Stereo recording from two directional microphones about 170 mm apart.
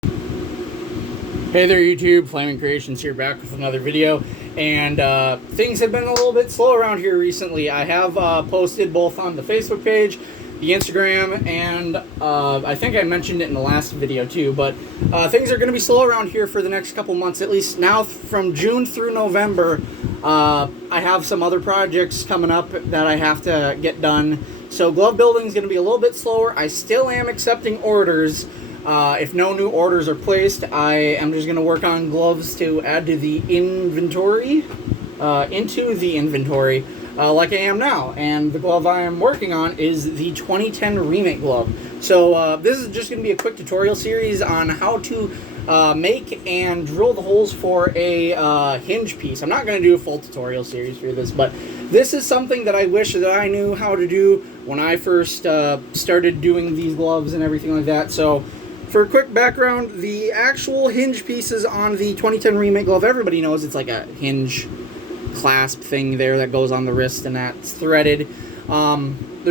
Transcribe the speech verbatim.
Hey there YouTube, Flaming Creations here, back with another video, and uh, things have been a little bit slow around here recently. I have uh, posted both on the Facebook page, the Instagram, and uh, I think I mentioned it in the last video too, but uh, things are going to be slow around here for the next couple months, at least now from June through November. Uh, I have some other projects coming up that I have to get done, so glove building is going to be a little bit slower. I still am accepting orders. Uh, if no new orders are placed, I am just going to work on gloves to add to the inventory, uh, into the inventory, uh, like I am now. And the glove I am working on is the twenty ten remake glove. So uh, this is just going to be a quick tutorial series on how to uh, make and drill the holes for a uh, hinge piece. I'm not going to do a full tutorial series for this, but this is something that I wish that I knew how to do when I first uh, started doing these gloves and everything like that. So for a quick background, the actual hinge pieces on the twenty ten remake glove, everybody knows it's like a hinge clasp thing there that goes on the wrist and that's threaded. Um,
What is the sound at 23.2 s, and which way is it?
Speech, 50° right (ahead or behind).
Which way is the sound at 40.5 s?
50° right (ahead or behind).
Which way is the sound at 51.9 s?
50° right (ahead or behind).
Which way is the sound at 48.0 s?
40° right (ahead or behind).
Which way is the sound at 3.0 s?
55° right (ahead or behind).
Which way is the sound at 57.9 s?
35° right (ahead or behind).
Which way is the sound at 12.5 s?
35° right (ahead or behind).